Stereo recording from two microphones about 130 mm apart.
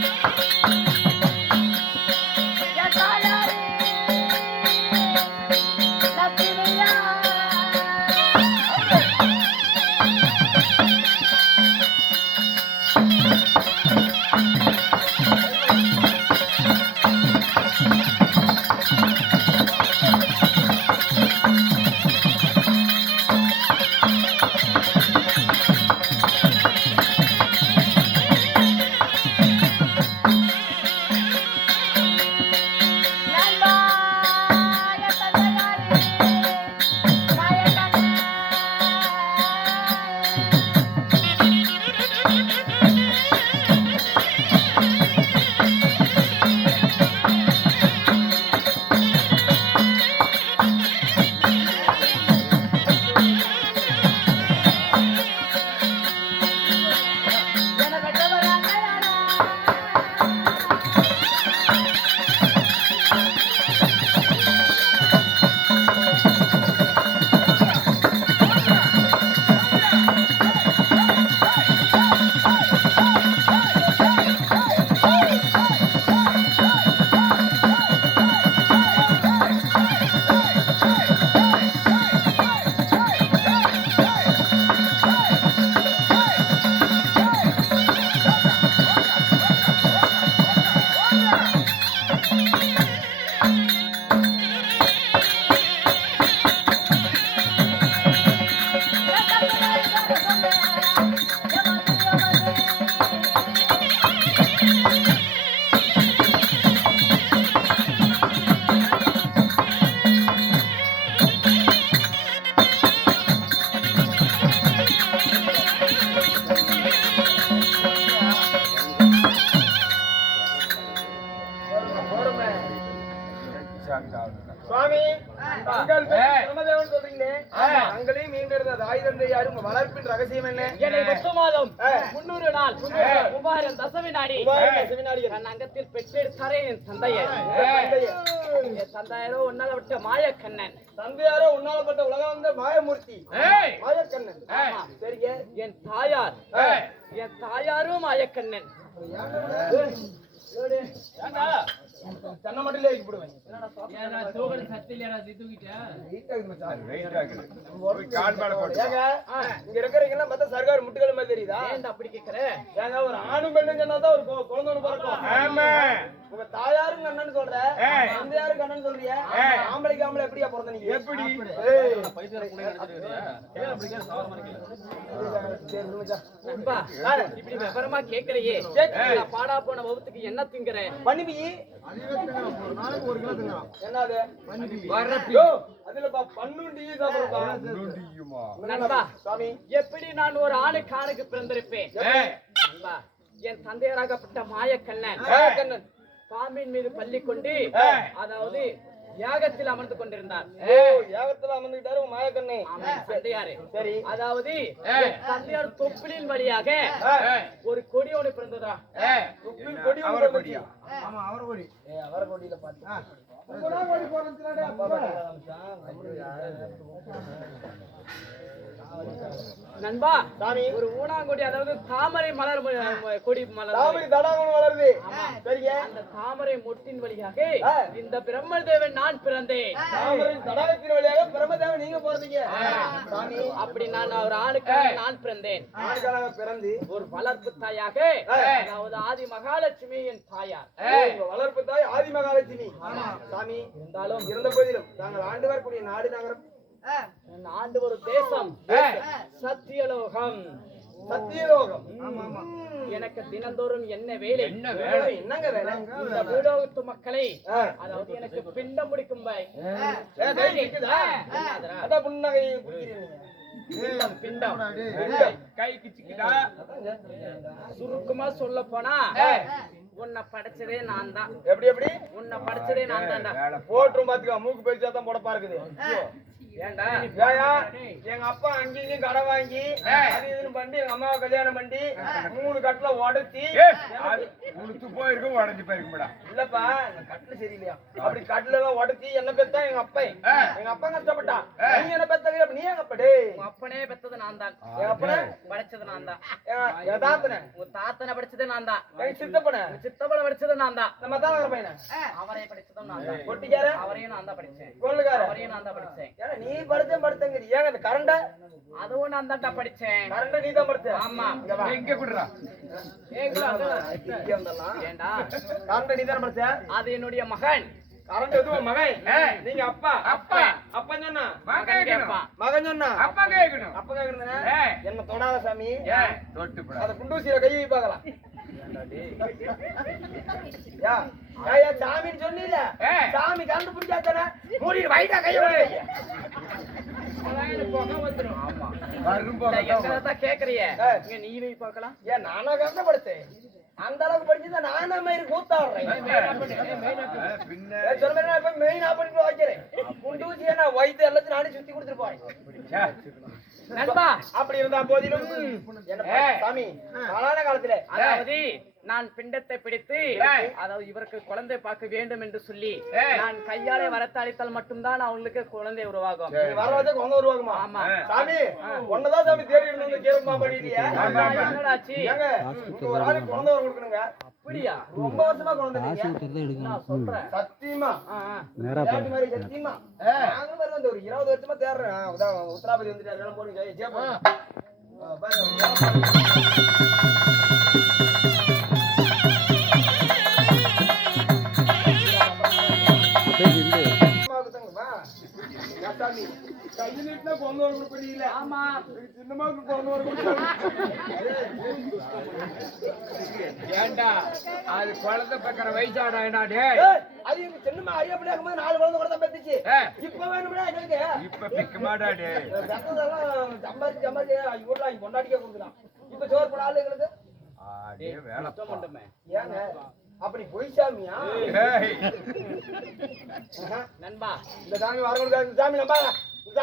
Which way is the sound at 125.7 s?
Centre (ahead or behind).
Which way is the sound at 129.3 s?
Centre (ahead or behind).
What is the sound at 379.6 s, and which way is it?
A man's voice, 10° right (ahead or behind).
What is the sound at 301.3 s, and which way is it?
A man's voice, 25° right (ahead or behind).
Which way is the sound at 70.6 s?
35° right (ahead or behind).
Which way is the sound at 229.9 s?
15° right (ahead or behind).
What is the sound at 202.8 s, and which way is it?
A man's voice, 25° right (ahead or behind).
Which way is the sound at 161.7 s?
5° left (ahead or behind).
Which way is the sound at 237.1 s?
10° right (ahead or behind).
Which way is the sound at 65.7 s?
25° right (ahead or behind).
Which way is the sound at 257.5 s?
15° right (ahead or behind).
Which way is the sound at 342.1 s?
15° right (ahead or behind).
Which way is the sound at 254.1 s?
5° right (ahead or behind).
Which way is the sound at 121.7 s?
35° right (ahead or behind).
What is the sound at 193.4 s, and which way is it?
A man's voice, 5° left (ahead or behind).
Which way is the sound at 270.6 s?
Centre (ahead or behind).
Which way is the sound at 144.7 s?
30° right (ahead or behind).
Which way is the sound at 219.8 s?
10° left (ahead or behind).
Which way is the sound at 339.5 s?
5° left (ahead or behind).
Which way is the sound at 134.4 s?
30° right (ahead or behind).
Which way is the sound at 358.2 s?
5° left (ahead or behind).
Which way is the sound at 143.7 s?
20° right (ahead or behind).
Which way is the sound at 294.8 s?
25° right (ahead or behind).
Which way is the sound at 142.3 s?
15° right (ahead or behind).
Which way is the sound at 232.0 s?
Centre (ahead or behind).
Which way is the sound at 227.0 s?
10° left (ahead or behind).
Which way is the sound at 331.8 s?
5° right (ahead or behind).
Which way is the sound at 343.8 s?
30° right (ahead or behind).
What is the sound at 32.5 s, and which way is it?
Music, 25° right (ahead or behind).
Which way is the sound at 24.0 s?
20° right (ahead or behind).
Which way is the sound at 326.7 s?
25° right (ahead or behind).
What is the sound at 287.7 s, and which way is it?
A man's voice, 20° right (ahead or behind).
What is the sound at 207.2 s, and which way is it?
A man's voice, centre (ahead or behind).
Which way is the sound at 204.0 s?
5° left (ahead or behind).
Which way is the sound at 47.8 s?
20° right (ahead or behind).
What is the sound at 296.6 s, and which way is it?
A man's voice, 25° right (ahead or behind).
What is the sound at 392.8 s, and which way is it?
Music, 15° right (ahead or behind).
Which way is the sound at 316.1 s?
15° right (ahead or behind).